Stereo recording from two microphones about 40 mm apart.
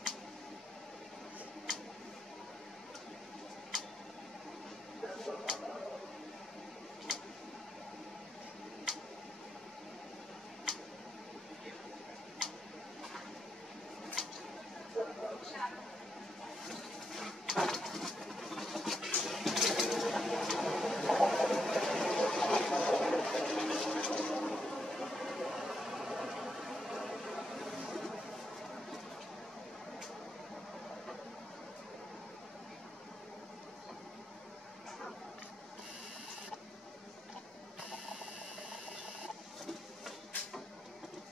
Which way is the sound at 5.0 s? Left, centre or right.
Centre.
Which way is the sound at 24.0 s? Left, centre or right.
Left.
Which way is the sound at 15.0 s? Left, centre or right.
Centre.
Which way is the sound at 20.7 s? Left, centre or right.
Centre.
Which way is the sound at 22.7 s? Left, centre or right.
Centre.